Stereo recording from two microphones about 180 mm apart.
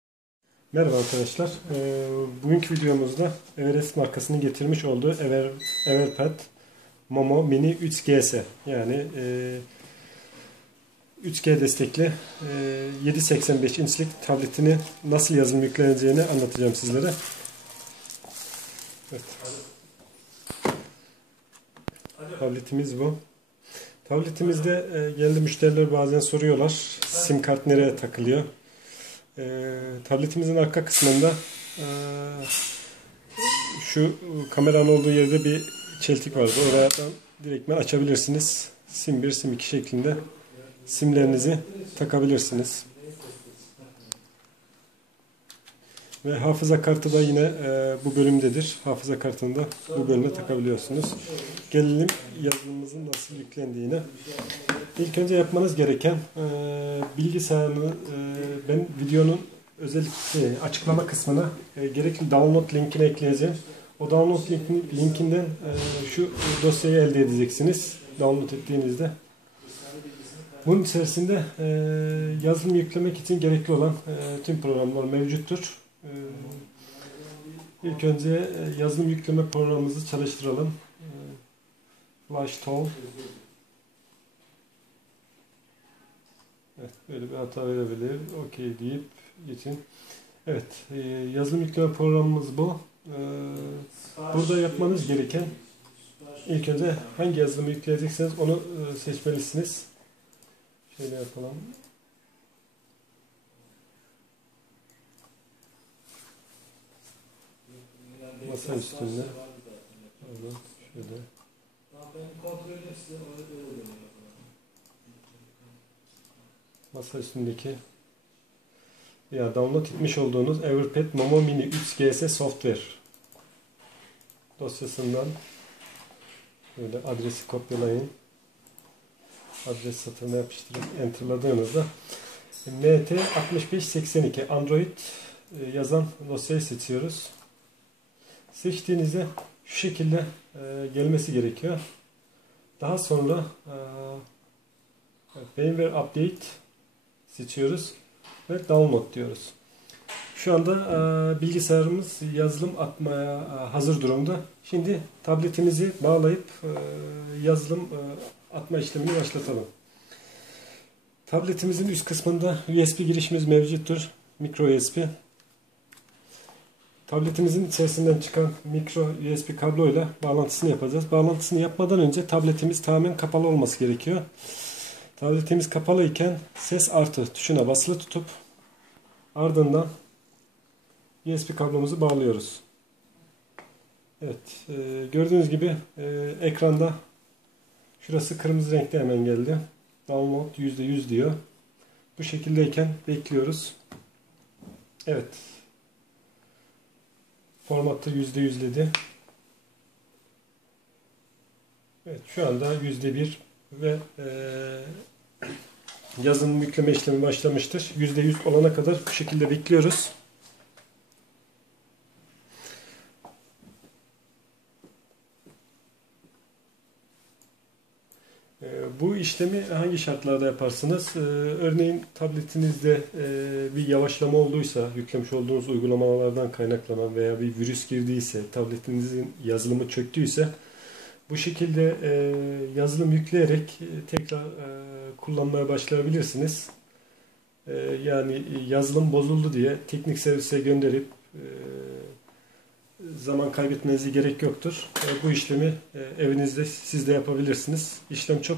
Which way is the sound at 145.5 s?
50° right (ahead or behind).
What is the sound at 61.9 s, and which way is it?
Speech, 60° right (ahead or behind).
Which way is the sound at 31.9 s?
55° right (ahead or behind).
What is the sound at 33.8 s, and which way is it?
Speech, 55° right (ahead or behind).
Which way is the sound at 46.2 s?
50° right (ahead or behind).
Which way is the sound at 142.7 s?
45° right (ahead or behind).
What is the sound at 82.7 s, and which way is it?
Speech, 50° right (ahead or behind).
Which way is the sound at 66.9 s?
50° right (ahead or behind).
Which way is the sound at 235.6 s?
55° right (ahead or behind).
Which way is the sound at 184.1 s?
40° right (ahead or behind).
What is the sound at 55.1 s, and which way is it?
Speech, 45° right (ahead or behind).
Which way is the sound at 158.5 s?
65° right (ahead or behind).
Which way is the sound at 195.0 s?
50° right (ahead or behind).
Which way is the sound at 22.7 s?
55° right (ahead or behind).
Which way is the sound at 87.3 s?
50° right (ahead or behind).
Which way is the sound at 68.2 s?
50° right (ahead or behind).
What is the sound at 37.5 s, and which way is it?
Speech, 55° right (ahead or behind).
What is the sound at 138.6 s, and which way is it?
Speech, 50° right (ahead or behind).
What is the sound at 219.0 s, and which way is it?
Speech, 60° right (ahead or behind).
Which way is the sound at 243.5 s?
60° right (ahead or behind).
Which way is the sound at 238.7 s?
55° right (ahead or behind).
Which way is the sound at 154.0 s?
55° right (ahead or behind).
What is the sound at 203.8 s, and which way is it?
Speech, 55° right (ahead or behind).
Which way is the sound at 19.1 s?
50° right (ahead or behind).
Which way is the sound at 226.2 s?
55° right (ahead or behind).